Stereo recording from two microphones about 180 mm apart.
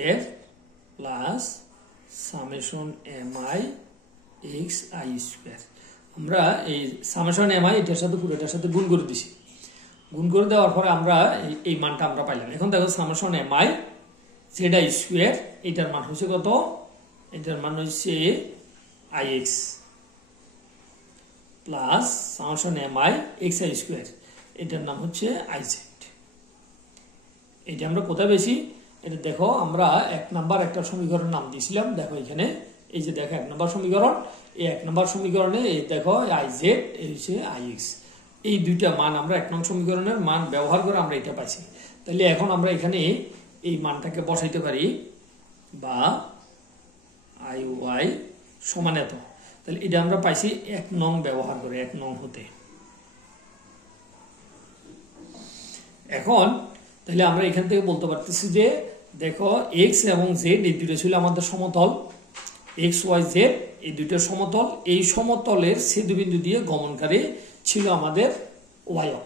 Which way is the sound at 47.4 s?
50° right (ahead or behind).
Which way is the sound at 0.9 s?
45° right (ahead or behind).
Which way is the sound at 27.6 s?
40° right (ahead or behind).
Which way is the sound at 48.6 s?
45° right (ahead or behind).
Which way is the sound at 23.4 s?
35° right (ahead or behind).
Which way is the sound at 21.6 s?
40° right (ahead or behind).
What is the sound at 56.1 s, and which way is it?
Speech, 40° right (ahead or behind).